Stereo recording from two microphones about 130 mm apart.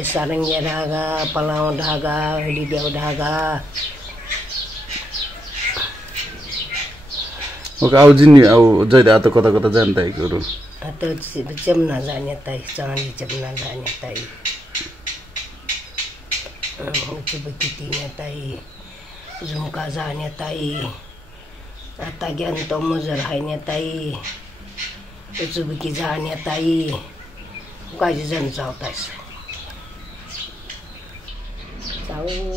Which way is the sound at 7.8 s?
20° right (ahead or behind).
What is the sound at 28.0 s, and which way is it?
Speech, centre (ahead or behind).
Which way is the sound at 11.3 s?
10° right (ahead or behind).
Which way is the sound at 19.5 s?
5° left (ahead or behind).